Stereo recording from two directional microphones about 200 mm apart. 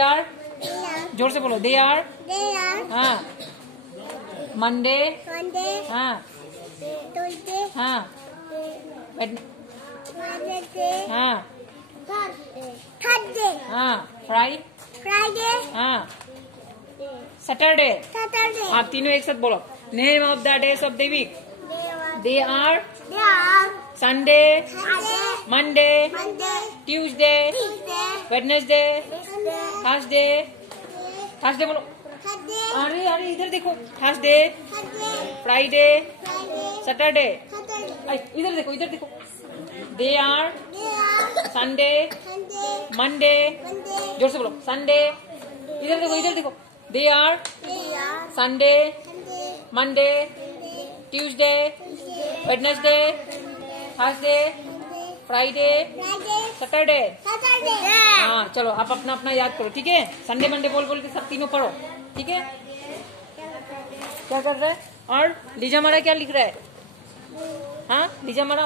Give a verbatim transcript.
are जोर से बोलो दे आर हाँ मंडे हाँ हाँ हाँ थर्सडे हाँ फ्राइडे फ्राइडे हाँ सैटरडे सैटरडे आप तीनों एक साथ बोलो name of the days of the week they are Sunday Monday Tuesday Wednesday Thursday Thursday बोलो अरे अरे इधर देखो थर्सडे फ्राइडे सैटरडे इधर देखो इधर देखो दे आर संडे मंडे जोर से बोलो संडे इधर देखो इधर देखो they are Sunday Monday Tuesday Wednesday Thursday Friday Saturday हाँ चलो आप अपना अपना याद करो ठीक है संडे मंडे बोल बोल के सब तीनों पढ़ो ठीक है क्या कर रहा है और लीजा मारा क्या लिख रहा है हाँ लीजा मारा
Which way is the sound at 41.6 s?
35° left (ahead or behind).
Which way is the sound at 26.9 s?
30° left (ahead or behind).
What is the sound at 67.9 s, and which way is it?
A woman's voice, 40° right (ahead or behind).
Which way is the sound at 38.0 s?
30° left (ahead or behind).